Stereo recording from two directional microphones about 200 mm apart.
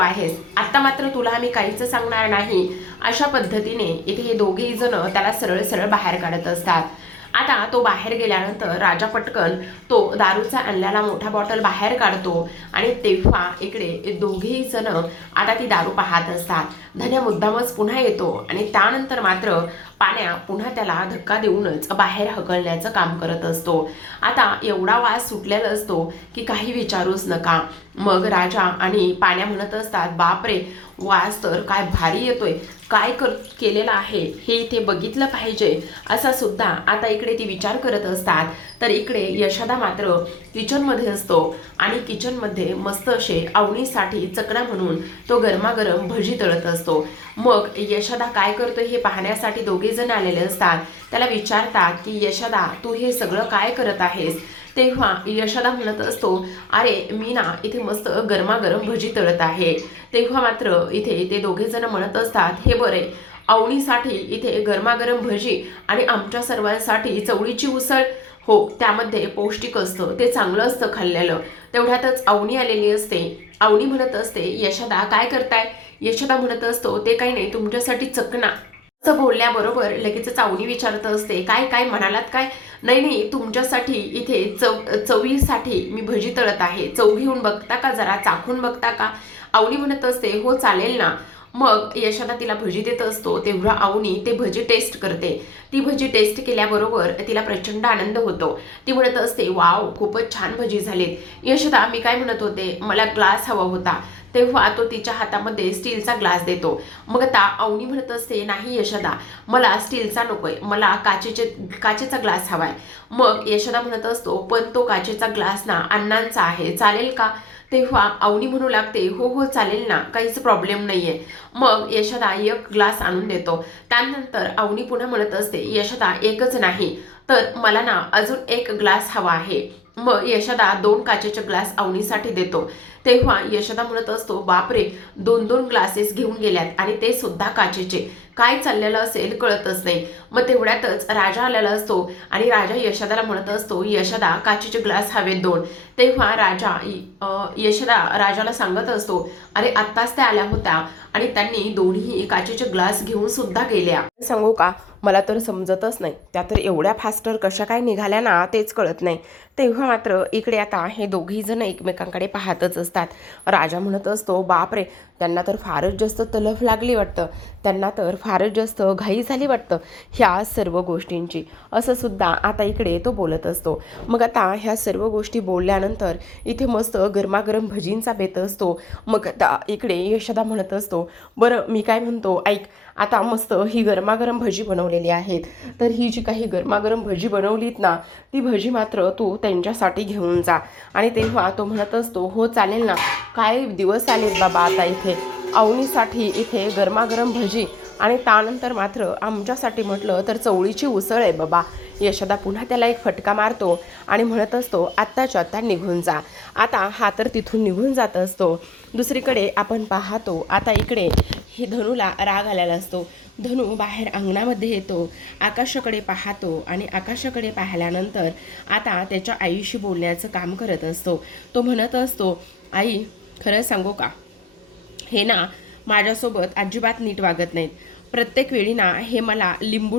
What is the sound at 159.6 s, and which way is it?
A woman's voice, 10° right (ahead or behind).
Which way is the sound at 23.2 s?
10° left (ahead or behind).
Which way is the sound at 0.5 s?
10° left (ahead or behind).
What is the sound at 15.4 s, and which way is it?
A woman's voice, 10° left (ahead or behind).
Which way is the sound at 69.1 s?
10° left (ahead or behind).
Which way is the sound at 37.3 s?
10° left (ahead or behind).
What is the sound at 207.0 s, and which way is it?
A woman's voice, 10° left (ahead or behind).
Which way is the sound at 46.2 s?
10° left (ahead or behind).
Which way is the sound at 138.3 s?
10° left (ahead or behind).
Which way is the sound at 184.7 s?
15° right (ahead or behind).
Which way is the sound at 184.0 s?
10° right (ahead or behind).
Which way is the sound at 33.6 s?
25° left (ahead or behind).